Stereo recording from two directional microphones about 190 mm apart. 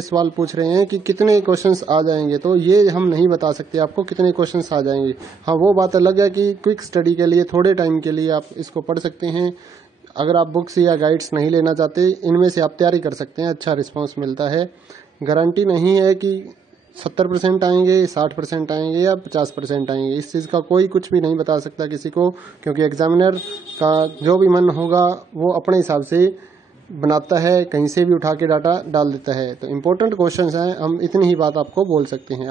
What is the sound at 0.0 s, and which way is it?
Speech, 20° right (ahead or behind).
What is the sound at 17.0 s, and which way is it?
Speech, 25° right (ahead or behind).